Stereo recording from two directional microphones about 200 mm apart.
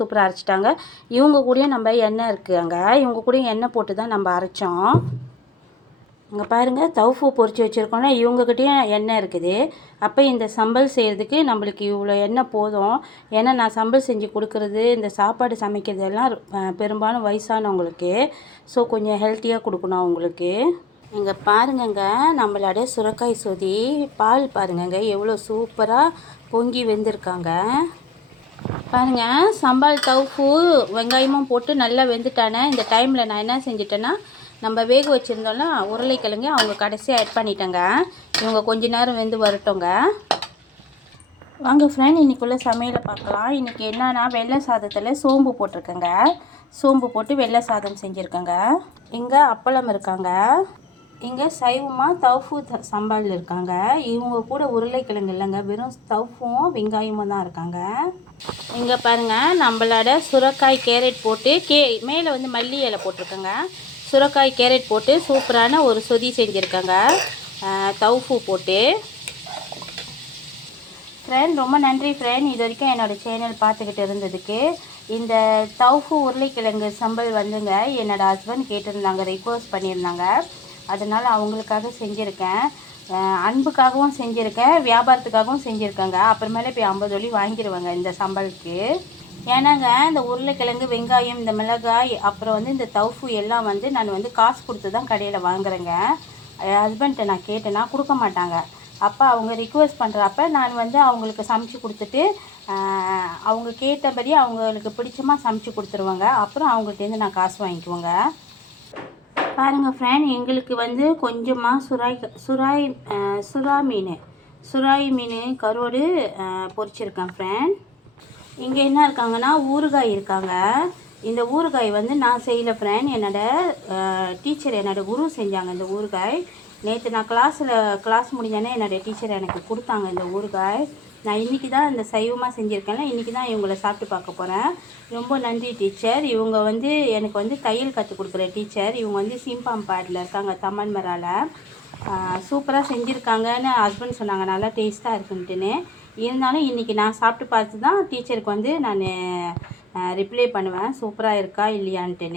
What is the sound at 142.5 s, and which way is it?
A woman's voice, 15° left (ahead or behind).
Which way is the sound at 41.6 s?
25° left (ahead or behind).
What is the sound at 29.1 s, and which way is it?
Speech, 20° left (ahead or behind).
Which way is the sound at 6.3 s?
25° left (ahead or behind).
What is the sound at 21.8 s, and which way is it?
A woman's voice, 30° left (ahead or behind).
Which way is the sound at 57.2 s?
25° left (ahead or behind).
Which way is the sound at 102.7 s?
20° left (ahead or behind).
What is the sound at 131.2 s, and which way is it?
A woman's voice, 15° left (ahead or behind).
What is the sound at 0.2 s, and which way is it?
Speech, 20° left (ahead or behind).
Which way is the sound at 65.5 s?
20° left (ahead or behind).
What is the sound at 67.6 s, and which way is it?
Speech, 10° left (ahead or behind).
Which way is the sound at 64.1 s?
25° left (ahead or behind).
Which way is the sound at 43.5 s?
20° left (ahead or behind).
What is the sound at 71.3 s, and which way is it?
Speech, 15° left (ahead or behind).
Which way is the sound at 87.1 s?
15° left (ahead or behind).